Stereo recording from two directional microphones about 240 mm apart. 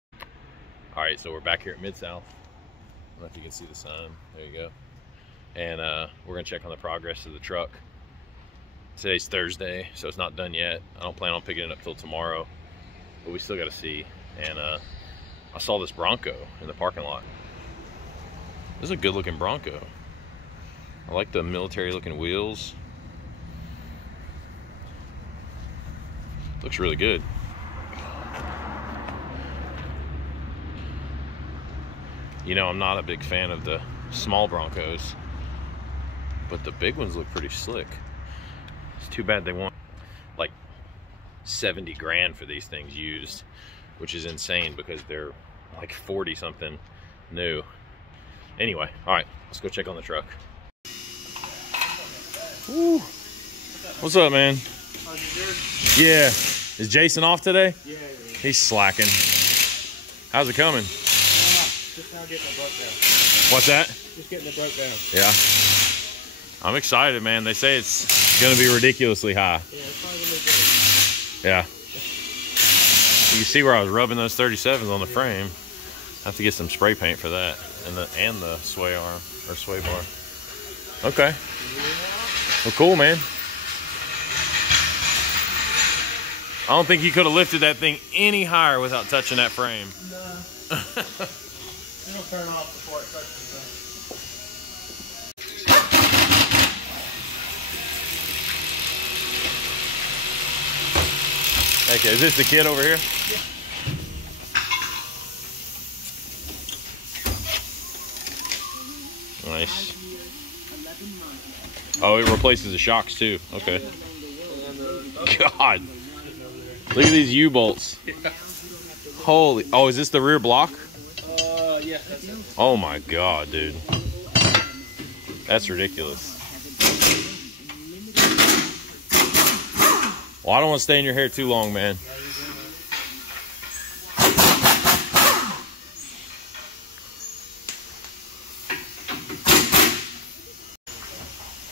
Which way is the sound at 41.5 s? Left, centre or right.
Centre.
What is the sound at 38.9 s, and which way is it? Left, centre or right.
Speech, centre.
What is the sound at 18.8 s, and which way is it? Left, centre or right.
Speech, centre.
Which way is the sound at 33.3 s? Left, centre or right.
Centre.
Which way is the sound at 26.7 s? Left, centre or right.
Centre.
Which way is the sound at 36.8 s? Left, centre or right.
Centre.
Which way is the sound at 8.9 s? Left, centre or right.
Centre.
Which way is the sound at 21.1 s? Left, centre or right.
Centre.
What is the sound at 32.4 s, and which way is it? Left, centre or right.
Speech, centre.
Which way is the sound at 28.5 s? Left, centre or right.
Centre.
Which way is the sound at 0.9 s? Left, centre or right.
Centre.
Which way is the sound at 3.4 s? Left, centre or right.
Centre.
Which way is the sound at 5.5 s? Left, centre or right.
Centre.